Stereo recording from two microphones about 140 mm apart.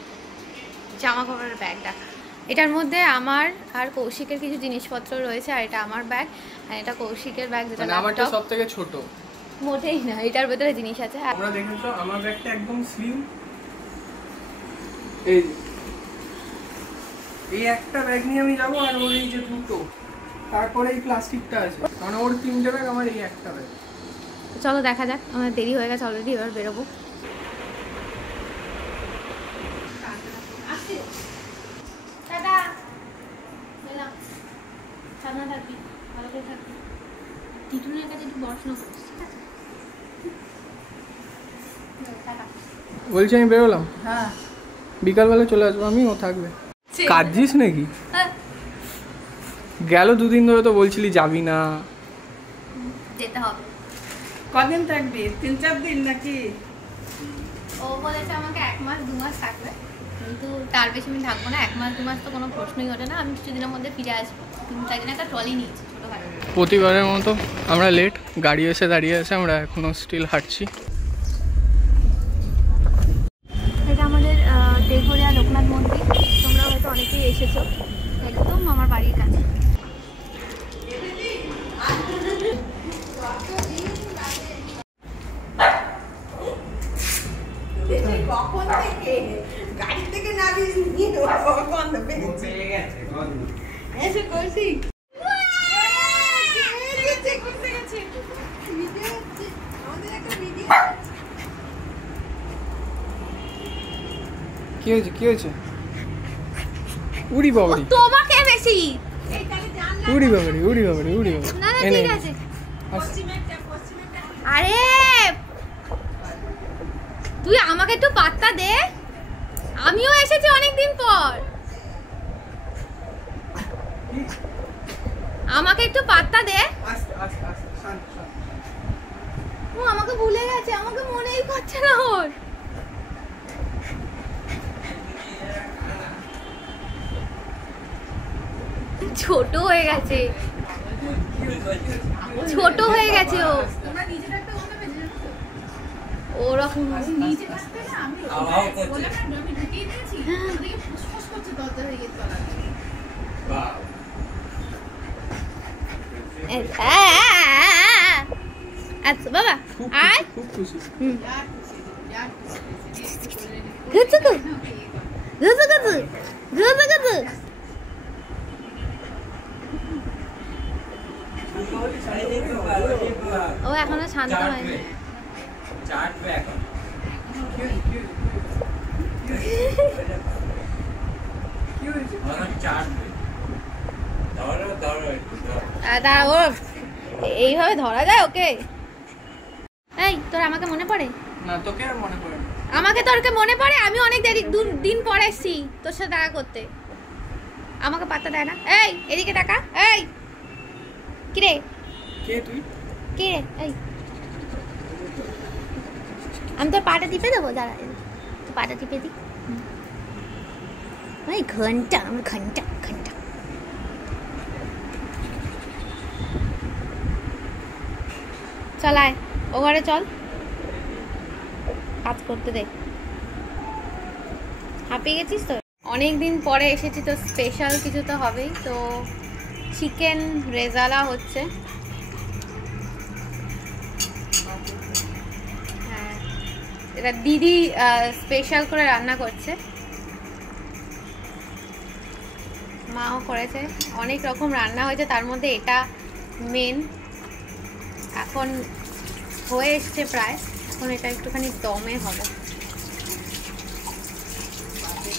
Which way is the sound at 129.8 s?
Centre (ahead or behind).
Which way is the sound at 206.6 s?
10° right (ahead or behind).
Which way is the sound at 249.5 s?
5° right (ahead or behind).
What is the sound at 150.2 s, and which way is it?
A woman's voice, centre (ahead or behind).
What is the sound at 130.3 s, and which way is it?
Speech, 20° right (ahead or behind).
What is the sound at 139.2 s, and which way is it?
A woman's voice, centre (ahead or behind).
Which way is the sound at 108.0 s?
20° right (ahead or behind).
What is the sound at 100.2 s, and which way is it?
Dog, centre (ahead or behind).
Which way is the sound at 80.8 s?
Centre (ahead or behind).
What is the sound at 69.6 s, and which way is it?
Speech, centre (ahead or behind).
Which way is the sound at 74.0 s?
5° right (ahead or behind).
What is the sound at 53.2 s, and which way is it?
A woman's voice, 10° left (ahead or behind).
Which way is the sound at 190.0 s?
Centre (ahead or behind).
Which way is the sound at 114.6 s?
Centre (ahead or behind).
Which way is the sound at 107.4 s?
Centre (ahead or behind).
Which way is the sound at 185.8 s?
15° right (ahead or behind).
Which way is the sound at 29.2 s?
Centre (ahead or behind).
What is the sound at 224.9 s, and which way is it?
A woman's voice, 5° right (ahead or behind).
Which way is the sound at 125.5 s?
Centre (ahead or behind).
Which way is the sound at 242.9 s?
Centre (ahead or behind).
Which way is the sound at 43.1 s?
Centre (ahead or behind).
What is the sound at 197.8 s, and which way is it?
A woman's voice, centre (ahead or behind).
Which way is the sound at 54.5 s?
10° right (ahead or behind).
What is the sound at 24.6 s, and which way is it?
A woman's voice, centre (ahead or behind).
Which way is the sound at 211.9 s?
20° right (ahead or behind).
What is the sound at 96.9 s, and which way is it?
Children playing, centre (ahead or behind).